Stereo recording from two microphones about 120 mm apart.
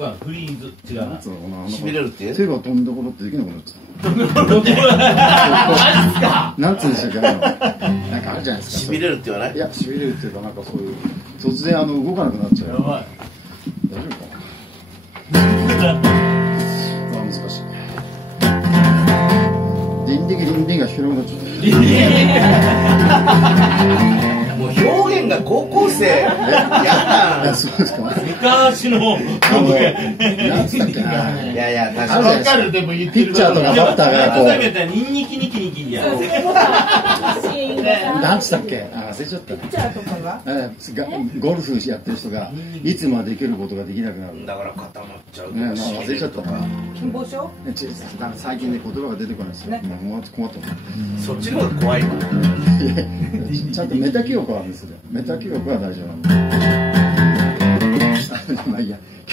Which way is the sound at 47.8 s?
25° right (ahead or behind).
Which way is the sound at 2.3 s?
25° right (ahead or behind).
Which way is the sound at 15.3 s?
30° right (ahead or behind).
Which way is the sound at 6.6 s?
20° right (ahead or behind).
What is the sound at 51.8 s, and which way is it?
Speech, 30° right (ahead or behind).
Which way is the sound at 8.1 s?
25° right (ahead or behind).